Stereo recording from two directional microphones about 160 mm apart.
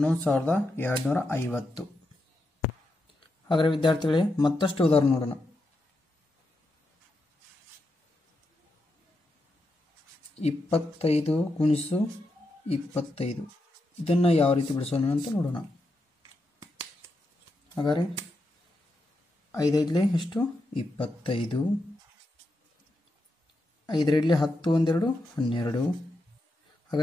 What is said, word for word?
ಹನ್ನೊಂದು ಸಾವಿರದ ಎರಡುನೂರ ಐವತ್ತು. ಹಾಗಾದರೆ ವಿದ್ಯಾರ್ಥಿಗಳೇ ಮತ್ತಷ್ಟು ಉದಾಹರಣೆ ನೋಡೋಣ. ಇಪ್ಪತ್ತೈದು ಗುಣಿಸು ಇಪ್ಪತ್ತೈದು ಇದನ್ನು ಯಾವ ರೀತಿ ಬಿಡಿಸೋಣ ಅಂತ ನೋಡೋಣ. ಹಾಗಾದರೆ ಐದೈದಲೇ ಎಷ್ಟು ಇಪ್ಪತ್ತೈದು, ಐದರಡ್ಲಿ ಹತ್ತು ಒಂದೆರಡು ಹನ್ನೆರಡು.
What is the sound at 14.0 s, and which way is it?
Speech, 40° left (ahead or behind).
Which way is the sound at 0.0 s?
5° left (ahead or behind).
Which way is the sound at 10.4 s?
40° left (ahead or behind).